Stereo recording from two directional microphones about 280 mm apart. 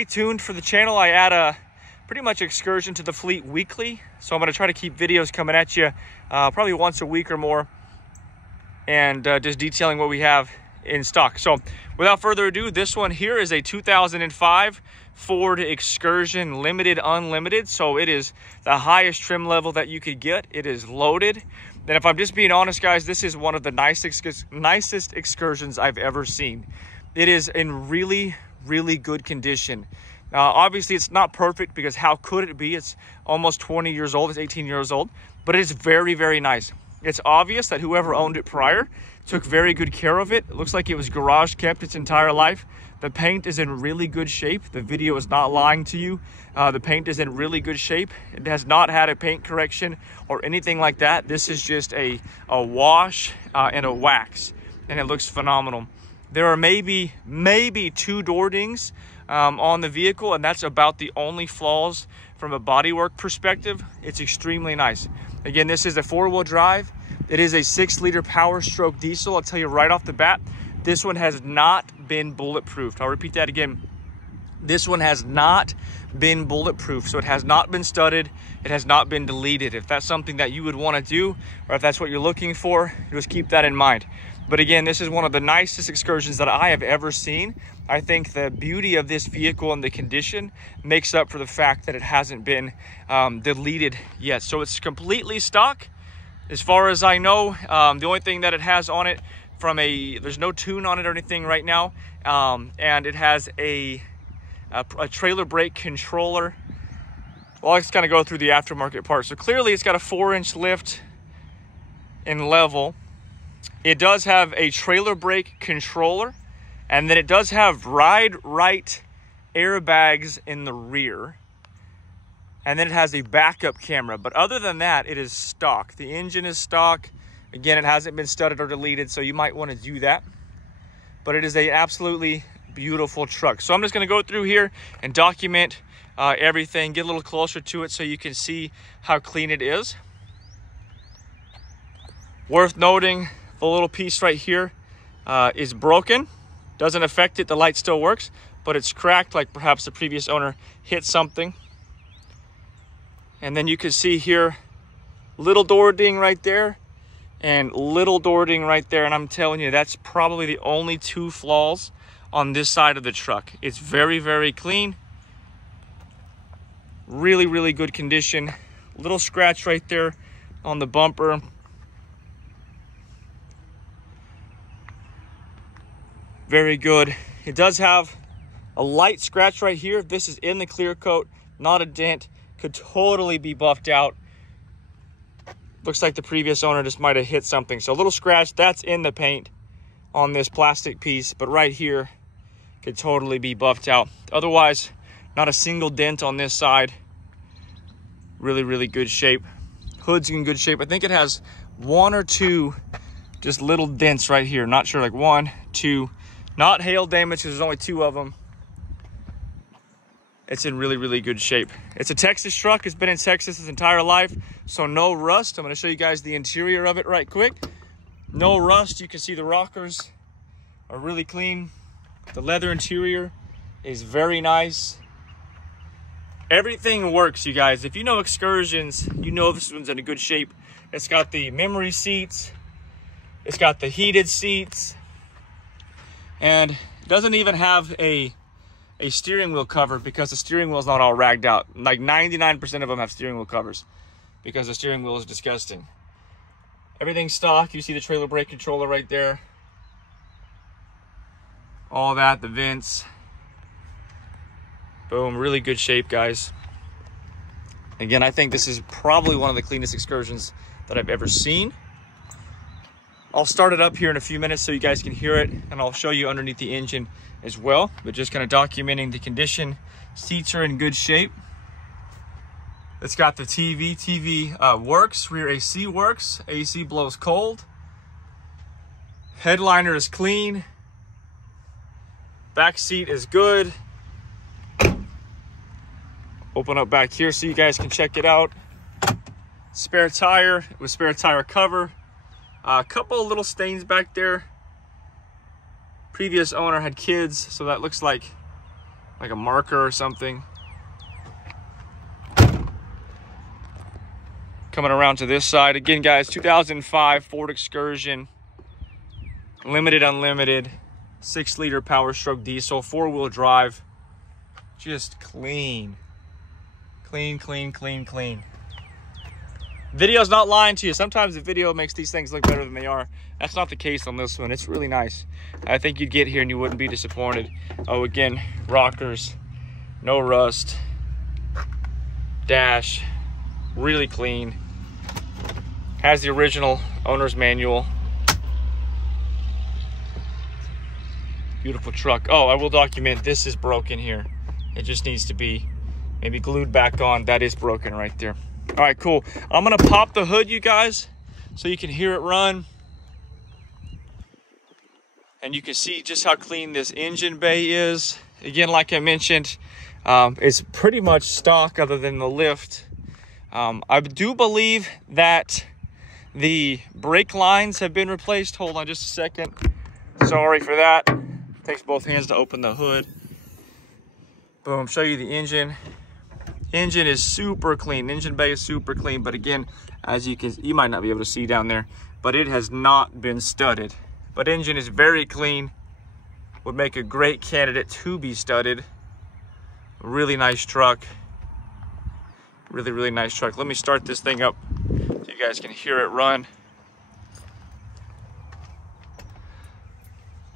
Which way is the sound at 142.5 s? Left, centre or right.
Centre.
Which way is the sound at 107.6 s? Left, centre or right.
Centre.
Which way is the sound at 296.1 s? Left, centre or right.
Centre.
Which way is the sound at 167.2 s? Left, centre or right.
Centre.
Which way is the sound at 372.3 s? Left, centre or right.
Left.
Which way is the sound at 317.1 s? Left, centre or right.
Centre.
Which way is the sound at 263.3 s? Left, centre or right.
Centre.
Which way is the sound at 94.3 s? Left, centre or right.
Centre.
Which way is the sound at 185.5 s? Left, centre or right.
Centre.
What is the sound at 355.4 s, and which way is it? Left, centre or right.
Speech, centre.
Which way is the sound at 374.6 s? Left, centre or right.
Centre.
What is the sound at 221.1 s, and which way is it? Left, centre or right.
Speech, centre.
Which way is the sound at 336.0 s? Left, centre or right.
Centre.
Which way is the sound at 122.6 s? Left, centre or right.
Centre.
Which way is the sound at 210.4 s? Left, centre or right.
Centre.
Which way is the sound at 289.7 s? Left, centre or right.
Centre.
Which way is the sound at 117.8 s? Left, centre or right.
Centre.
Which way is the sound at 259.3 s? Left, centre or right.
Centre.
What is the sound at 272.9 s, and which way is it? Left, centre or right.
Speech, centre.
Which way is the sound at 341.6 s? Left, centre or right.
Centre.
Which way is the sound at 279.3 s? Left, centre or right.
Centre.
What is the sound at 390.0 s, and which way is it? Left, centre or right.
Speech, centre.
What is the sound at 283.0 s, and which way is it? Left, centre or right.
Speech, centre.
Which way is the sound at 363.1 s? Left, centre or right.
Centre.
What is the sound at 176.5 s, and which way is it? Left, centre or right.
Speech, centre.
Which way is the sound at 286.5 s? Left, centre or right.
Centre.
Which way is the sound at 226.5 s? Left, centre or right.
Centre.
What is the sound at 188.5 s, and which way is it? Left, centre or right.
Speech, centre.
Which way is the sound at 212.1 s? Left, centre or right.
Centre.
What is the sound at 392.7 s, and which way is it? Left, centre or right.
Speech, centre.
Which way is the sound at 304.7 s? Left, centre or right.
Centre.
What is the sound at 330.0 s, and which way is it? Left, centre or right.
Speech, centre.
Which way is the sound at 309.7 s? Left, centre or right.
Centre.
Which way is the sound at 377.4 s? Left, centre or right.
Centre.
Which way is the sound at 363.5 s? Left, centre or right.
Centre.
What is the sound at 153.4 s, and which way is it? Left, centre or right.
Speech, centre.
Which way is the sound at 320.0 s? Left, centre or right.
Centre.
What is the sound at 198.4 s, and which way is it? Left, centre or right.
Speech, centre.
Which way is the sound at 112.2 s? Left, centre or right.
Centre.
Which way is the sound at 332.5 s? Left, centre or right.
Centre.